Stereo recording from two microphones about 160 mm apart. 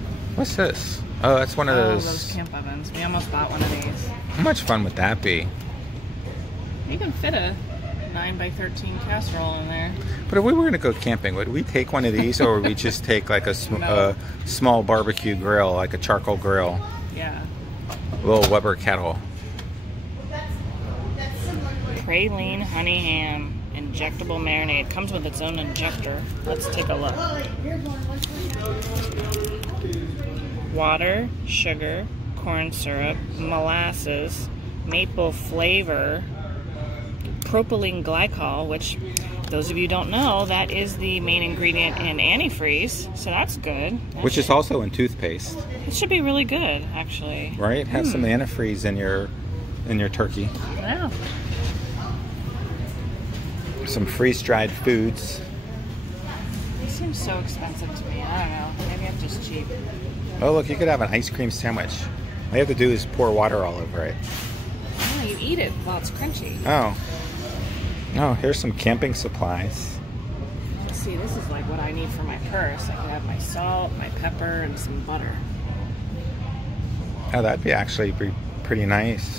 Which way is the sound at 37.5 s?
50° right (ahead or behind).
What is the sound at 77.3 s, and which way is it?
Speech, centre (ahead or behind).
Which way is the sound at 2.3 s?
80° left.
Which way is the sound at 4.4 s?
Centre (ahead or behind).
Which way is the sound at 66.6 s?
5° right (ahead or behind).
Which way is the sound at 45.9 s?
45° right (ahead or behind).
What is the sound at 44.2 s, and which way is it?
Speech, centre (ahead or behind).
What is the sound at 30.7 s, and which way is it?
Speech, 60° right (ahead or behind).